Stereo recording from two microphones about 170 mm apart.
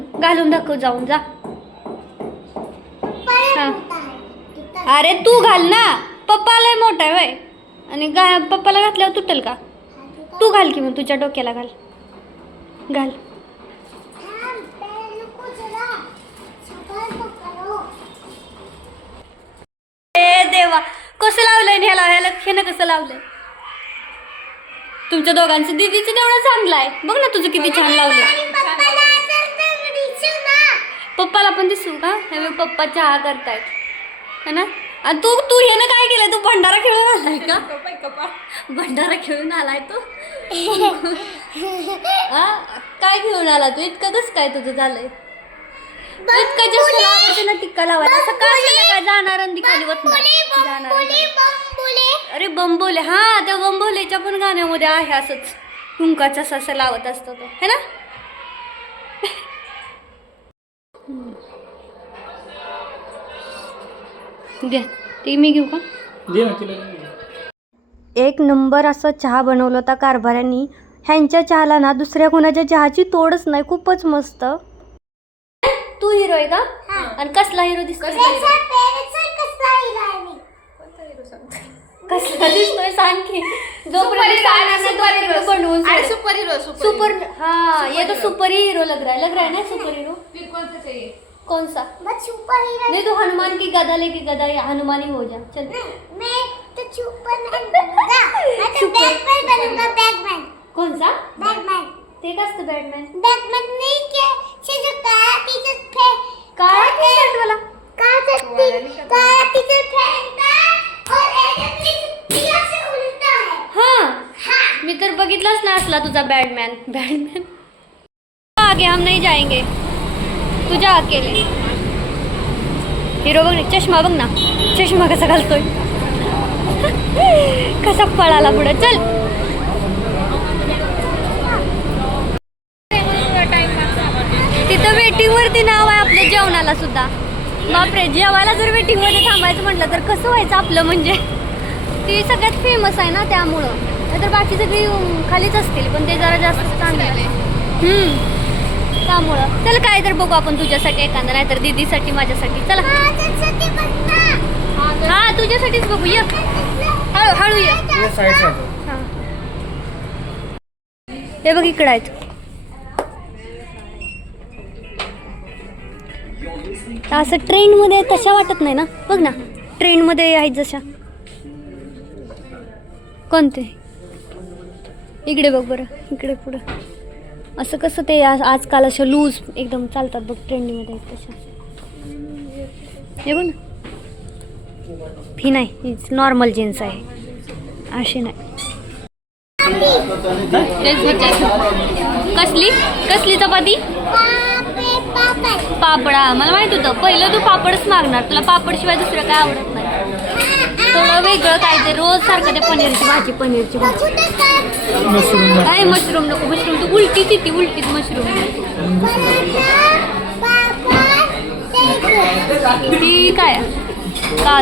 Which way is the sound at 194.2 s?
5° left (ahead or behind).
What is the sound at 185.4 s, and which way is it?
A woman's voice, 10° left (ahead or behind).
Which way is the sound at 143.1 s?
15° left (ahead or behind).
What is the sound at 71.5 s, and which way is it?
Speech, 15° right (ahead or behind).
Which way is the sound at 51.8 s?
20° right (ahead or behind).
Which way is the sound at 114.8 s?
20° right (ahead or behind).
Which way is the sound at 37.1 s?
55° left (ahead or behind).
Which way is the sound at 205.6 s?
15° left (ahead or behind).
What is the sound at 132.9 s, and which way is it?
Hubbub, 70° left (ahead or behind).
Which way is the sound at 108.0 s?
80° right.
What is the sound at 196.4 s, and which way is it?
A woman's voice, 10° right (ahead or behind).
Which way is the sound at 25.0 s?
30° left (ahead or behind).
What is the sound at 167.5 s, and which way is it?
A woman's voice, 30° left (ahead or behind).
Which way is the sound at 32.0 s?
Centre (ahead or behind).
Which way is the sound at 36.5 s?
15° left (ahead or behind).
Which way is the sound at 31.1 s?
35° left (ahead or behind).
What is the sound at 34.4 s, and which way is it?
A woman's voice, 15° left (ahead or behind).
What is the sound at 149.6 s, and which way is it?
A woman's voice, 5° left (ahead or behind).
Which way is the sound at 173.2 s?
25° left (ahead or behind).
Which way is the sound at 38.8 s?
75° left (ahead or behind).